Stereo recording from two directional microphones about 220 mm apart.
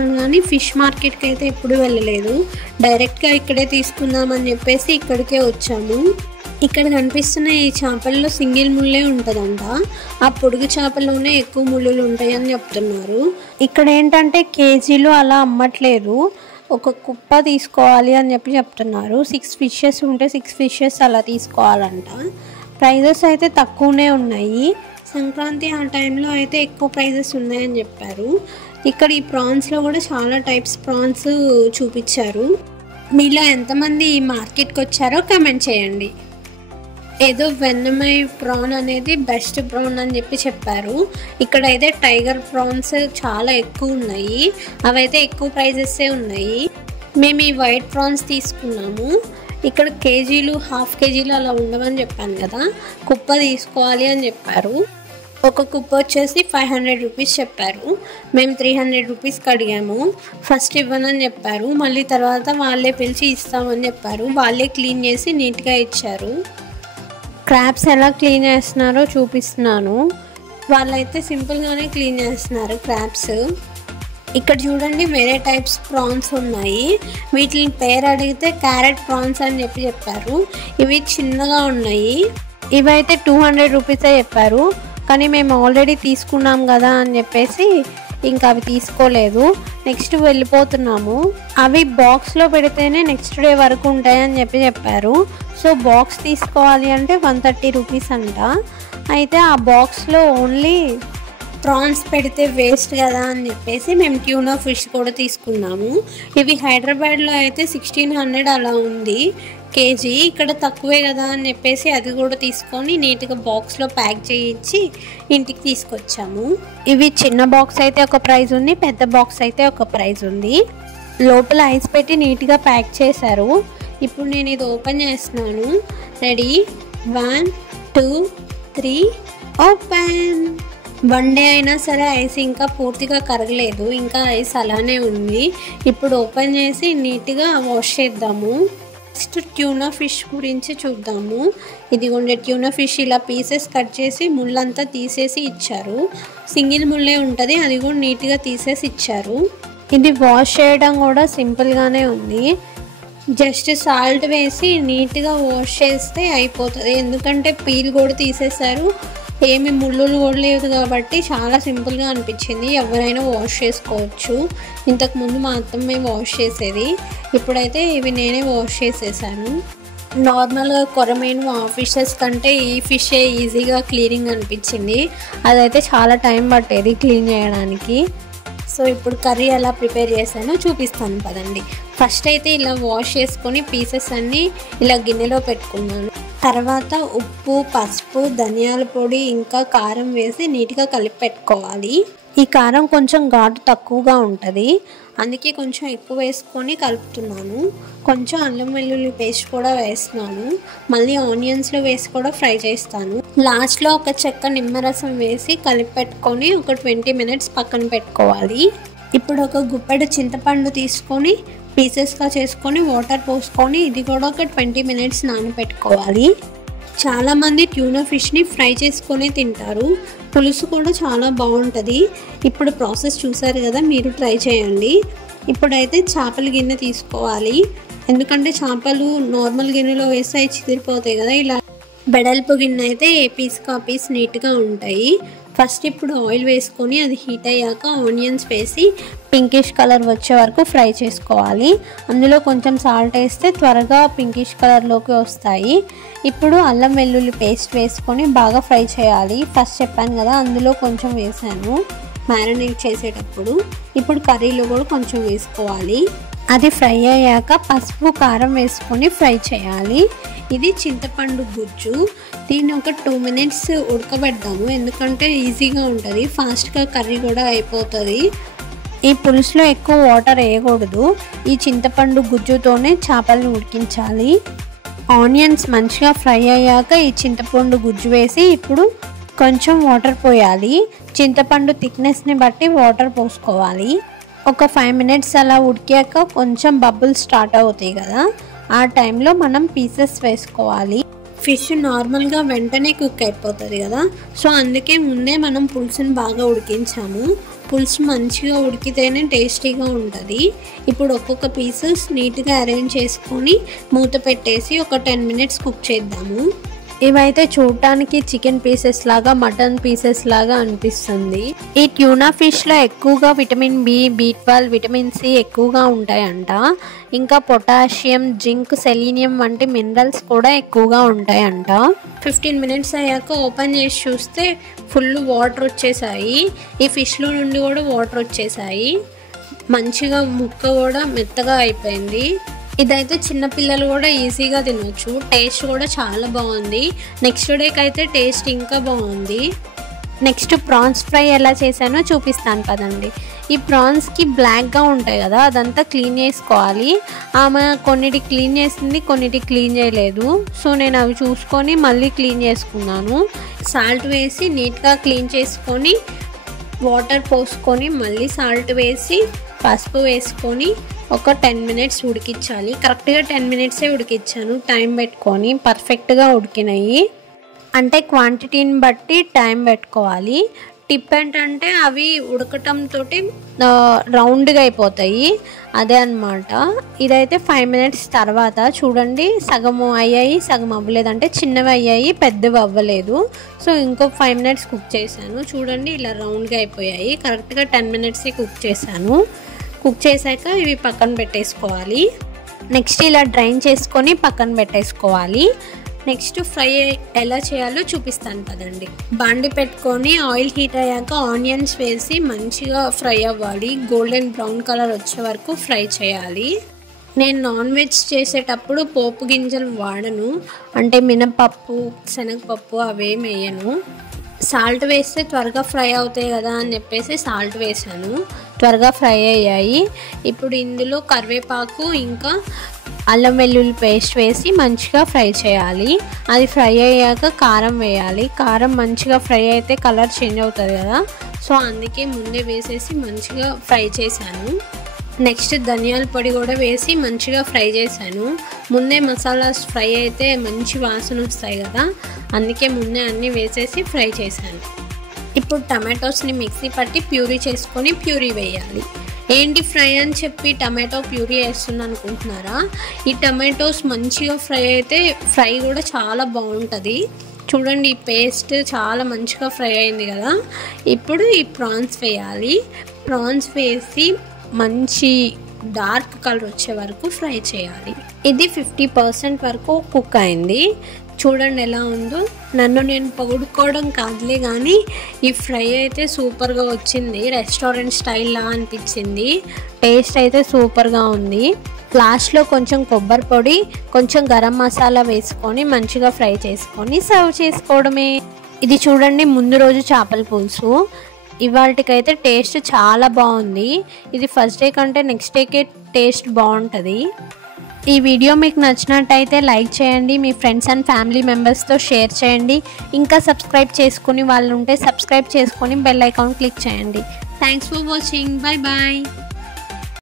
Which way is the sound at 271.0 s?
40° right (ahead or behind).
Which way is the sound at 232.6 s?
45° right (ahead or behind).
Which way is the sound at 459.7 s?
45° right (ahead or behind).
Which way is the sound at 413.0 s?
40° right (ahead or behind).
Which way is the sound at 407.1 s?
45° right (ahead or behind).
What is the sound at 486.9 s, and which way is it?
A woman's voice, 45° right (ahead or behind).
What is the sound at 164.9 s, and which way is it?
A woman's voice, 45° right (ahead or behind).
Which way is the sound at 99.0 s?
45° right (ahead or behind).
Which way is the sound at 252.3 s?
35° right (ahead or behind).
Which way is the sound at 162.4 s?
40° right (ahead or behind).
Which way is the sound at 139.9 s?
40° right (ahead or behind).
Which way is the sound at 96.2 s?
45° right (ahead or behind).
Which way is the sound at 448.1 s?
40° right (ahead or behind).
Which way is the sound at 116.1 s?
40° right (ahead or behind).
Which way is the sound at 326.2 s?
40° right (ahead or behind).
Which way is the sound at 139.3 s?
45° right (ahead or behind).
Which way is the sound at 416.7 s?
45° right (ahead or behind).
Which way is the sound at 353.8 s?
45° right (ahead or behind).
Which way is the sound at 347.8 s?
45° right (ahead or behind).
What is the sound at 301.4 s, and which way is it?
Speech, 45° right (ahead or behind).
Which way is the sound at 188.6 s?
40° right (ahead or behind).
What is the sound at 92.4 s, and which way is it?
A woman's voice, 45° right (ahead or behind).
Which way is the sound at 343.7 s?
45° right (ahead or behind).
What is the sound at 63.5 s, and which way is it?
A woman's voice, centre (ahead or behind).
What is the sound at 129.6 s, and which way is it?
A woman's voice, 45° right (ahead or behind).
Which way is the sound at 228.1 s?
40° right (ahead or behind).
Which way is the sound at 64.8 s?
45° right (ahead or behind).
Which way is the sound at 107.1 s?
45° right (ahead or behind).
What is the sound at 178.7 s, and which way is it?
A woman's voice, centre (ahead or behind).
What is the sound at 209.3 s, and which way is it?
Speech, centre (ahead or behind).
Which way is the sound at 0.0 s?
40° right (ahead or behind).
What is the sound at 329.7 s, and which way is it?
Speech, 40° right (ahead or behind).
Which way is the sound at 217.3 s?
45° right (ahead or behind).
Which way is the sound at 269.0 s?
45° right (ahead or behind).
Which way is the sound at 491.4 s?
50° right (ahead or behind).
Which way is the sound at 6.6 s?
45° right (ahead or behind).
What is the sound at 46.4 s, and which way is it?
Music, 45° right (ahead or behind).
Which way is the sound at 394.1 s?
45° right (ahead or behind).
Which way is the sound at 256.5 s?
50° right (ahead or behind).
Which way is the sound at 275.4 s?
45° right (ahead or behind).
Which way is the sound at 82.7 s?
45° right (ahead or behind).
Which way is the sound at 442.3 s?
40° right (ahead or behind).